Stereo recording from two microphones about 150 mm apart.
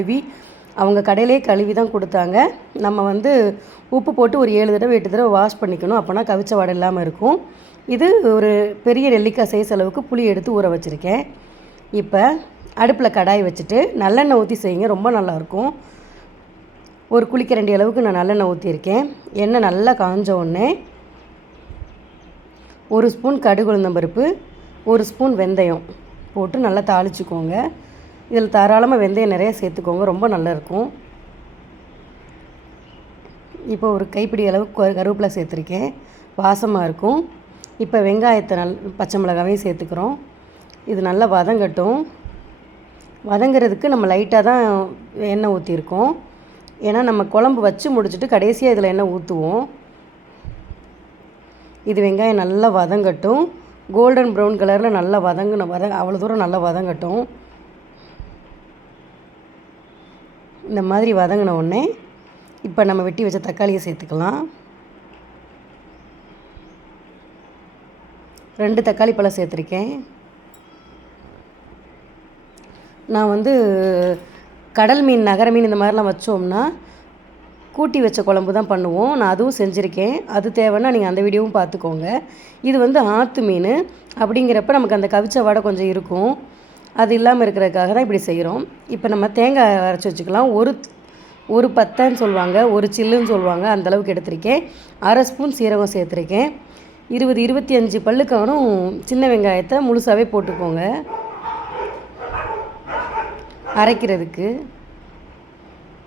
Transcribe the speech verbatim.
கழுவி அவங்க கடையிலே கழுவி தான் கொடுத்தாங்க. நம்ம வந்து உப்பு போட்டு ஒரு ஏழு தடவை எட்டு தடவை வாஷ் பண்ணிக்கணும், அப்போனா கவிச்ச வாடை இல்லாமல் இருக்கும். இது ஒரு பெரிய நெல்லிக்காய் சைஸ் அளவுக்கு புளி எடுத்து ஊற வச்சுருக்கேன். இப்போ அடுப்பில் கடாய் வச்சுட்டு நல்லெண்ணெய் ஊற்றி செய்யுங்க, ரொம்ப நல்லாயிருக்கும். ஒரு குளிக்கரண்டி அளவுக்கு நான் நல்லெண்ணெய் ஊற்றியிருக்கேன். எண்ணெய் நல்லா காஞ்ச உடனே ஒரு ஸ்பூன் கடுகு உளுந்தம்பருப்பு, ஒரு ஸ்பூன் வெந்தயம் போட்டு நல்லா தாளிச்சுக்கோங்க. இதில் தாராளமாக வெந்தயம் நிறைய சேர்த்துக்கோங்க, ரொம்ப நல்லாயிருக்கும். இப்போ ஒரு கைப்பிடி அளவுக்கு கருவேப்பிலை சேர்த்துருக்கேன், வாசமாக இருக்கும். இப்போ வெங்காயத்தை நல் பச்சை மிளகாவையும் சேர்த்துக்கிறோம். இது நல்லா வதங்கட்டும். வதங்கிறதுக்கு நம்ம லைட்டாக தான் எண்ணெய் ஊற்றிருக்கோம், ஏன்னா நம்ம குழம்பு வச்சு முடிச்சுட்டு கடைசியாக இதில் எண்ணெய் ஊற்றுவோம். இது வெங்காயம் நல்லா வதங்கட்டும், கோல்டன் ப்ரௌன் கலரில் நல்லா வதங்கணும். வதங்க அவ்வளோ தூரம் நல்லா வதங்கட்டும். இந்த மாதிரி வதங்கின உடனே இப்போ நம்ம வெட்டி வச்ச தக்காளியை சேர்த்துக்கலாம். ரெண்டு தக்காளி பழம் சேர்த்துருக்கேன். நான் வந்து கடல் மீன், நகர மீன் இந்த மாதிரிலாம் வச்சோம்னா கூட்டி வச்ச குழம்பு தான் பண்ணுவோம். நான் அதுவும் செஞ்சுருக்கேன். அது தேவைன்னா நீங்கள் அந்த வீடியோவும் பார்த்துக்கோங்க. இது வந்து ஆற்று மீன் அப்படிங்கிறப்ப நமக்கு அந்த கவிச்ச வாடை கொஞ்சம் இருக்கும். அது இல்லாமல் இருக்கிறதுக்காக தான் இப்படி செய்கிறோம். இப்போ நம்ம தேங்காய் அரைச்சி வச்சுக்கலாம். ஒரு ஒரு பத்தைன்னு சொல்லுவாங்க, ஒரு சில்லுன்னு சொல்லுவாங்க, அந்தளவுக்கு எடுத்திருக்கேன். அரை ஸ்பூன் சீரகம் சேர்த்துருக்கேன். இருபது இருபத்தி அஞ்சு பல்லுக்கானும் சின்ன வெங்காயத்தை முழுசாகவே போட்டுக்கோங்க அரைக்கிறதுக்கு.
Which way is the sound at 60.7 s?
15° right (ahead or behind).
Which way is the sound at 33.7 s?
15° right (ahead or behind).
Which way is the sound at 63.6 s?
20° right (ahead or behind).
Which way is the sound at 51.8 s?
15° right (ahead or behind).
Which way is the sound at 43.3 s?
20° right (ahead or behind).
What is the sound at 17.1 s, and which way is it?
A woman's voice, 15° right (ahead or behind).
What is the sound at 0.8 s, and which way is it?
A woman's voice, 20° right (ahead or behind).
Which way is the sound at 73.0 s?
15° right (ahead or behind).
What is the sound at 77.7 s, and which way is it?
A woman's voice, 15° right (ahead or behind).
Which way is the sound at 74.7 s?
15° right (ahead or behind).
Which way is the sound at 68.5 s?
15° right (ahead or behind).